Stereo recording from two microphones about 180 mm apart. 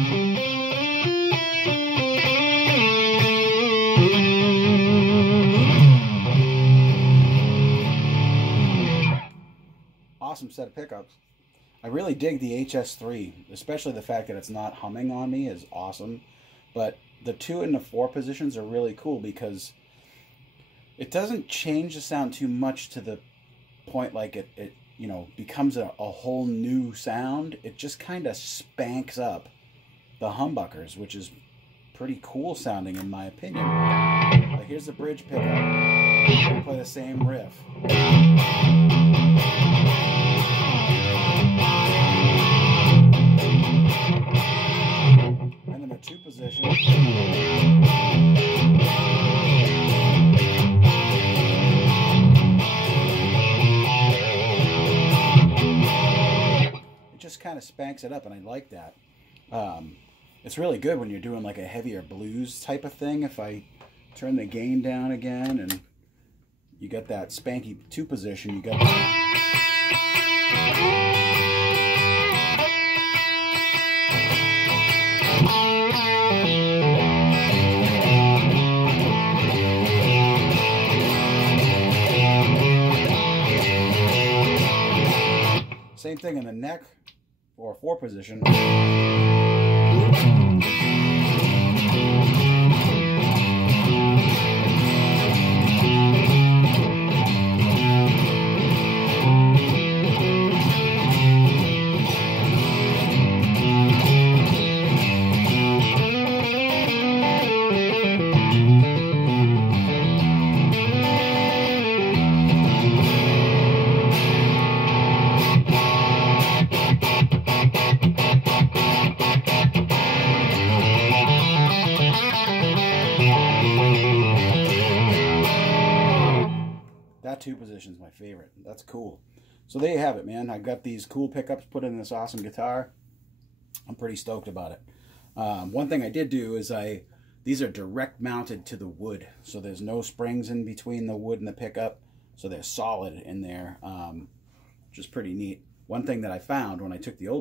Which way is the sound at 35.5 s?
45° left (ahead or behind).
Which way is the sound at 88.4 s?
50° left (ahead or behind).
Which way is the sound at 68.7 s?
45° left (ahead or behind).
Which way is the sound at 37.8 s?
45° left (ahead or behind).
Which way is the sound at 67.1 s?
Centre (ahead or behind).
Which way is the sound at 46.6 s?
45° left (ahead or behind).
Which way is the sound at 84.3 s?
50° left (ahead or behind).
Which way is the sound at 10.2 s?
Centre (ahead or behind).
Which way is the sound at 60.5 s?
Centre (ahead or behind).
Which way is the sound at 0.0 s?
45° left (ahead or behind).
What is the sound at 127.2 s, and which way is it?
Speech, centre (ahead or behind).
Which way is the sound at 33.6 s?
45° left (ahead or behind).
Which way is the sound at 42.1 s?
45° left (ahead or behind).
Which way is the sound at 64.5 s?
5° left (ahead or behind).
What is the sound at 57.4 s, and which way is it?
Speech, centre (ahead or behind).